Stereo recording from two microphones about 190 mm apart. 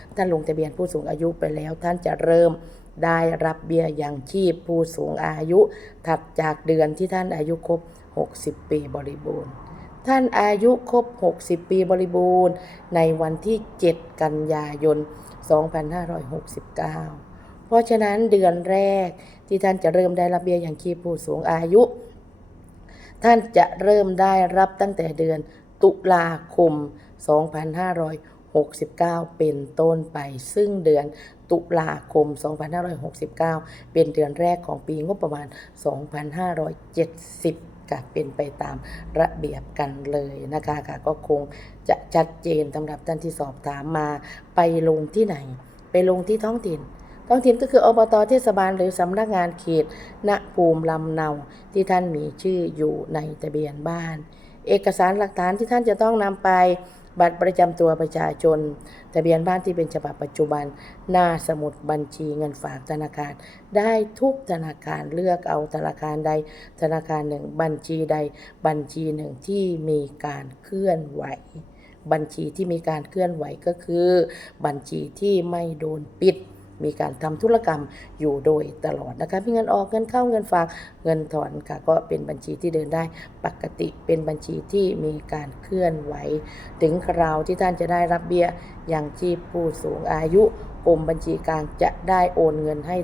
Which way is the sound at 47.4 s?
20° left (ahead or behind).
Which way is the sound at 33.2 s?
Centre (ahead or behind).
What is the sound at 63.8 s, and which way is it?
Speech, 20° left (ahead or behind).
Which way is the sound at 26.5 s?
20° left (ahead or behind).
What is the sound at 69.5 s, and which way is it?
Speech, 20° left (ahead or behind).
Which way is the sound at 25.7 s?
20° left (ahead or behind).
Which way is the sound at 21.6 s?
20° left (ahead or behind).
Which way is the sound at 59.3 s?
Centre (ahead or behind).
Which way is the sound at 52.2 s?
20° left (ahead or behind).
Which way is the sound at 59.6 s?
20° left (ahead or behind).